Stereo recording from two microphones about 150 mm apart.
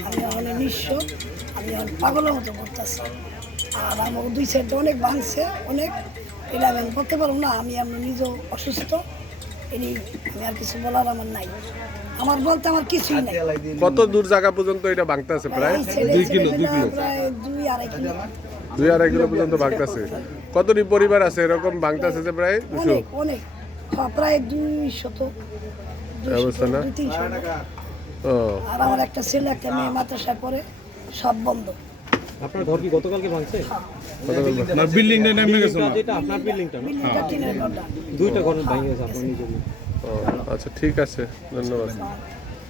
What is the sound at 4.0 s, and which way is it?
Speech, 50° right (ahead or behind).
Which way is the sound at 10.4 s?
45° right (ahead or behind).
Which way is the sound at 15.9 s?
45° right (ahead or behind).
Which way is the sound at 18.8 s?
Centre (ahead or behind).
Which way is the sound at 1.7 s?
50° right (ahead or behind).